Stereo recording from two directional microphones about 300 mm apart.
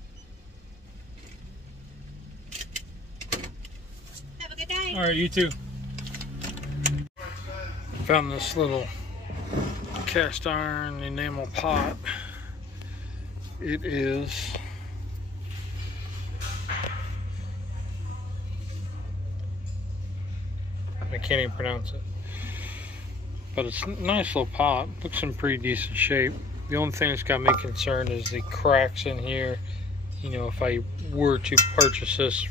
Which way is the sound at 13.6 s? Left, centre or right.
Centre.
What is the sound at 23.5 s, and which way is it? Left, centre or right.
Speech, centre.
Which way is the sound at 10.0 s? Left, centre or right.
Centre.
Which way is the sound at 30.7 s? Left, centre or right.
Centre.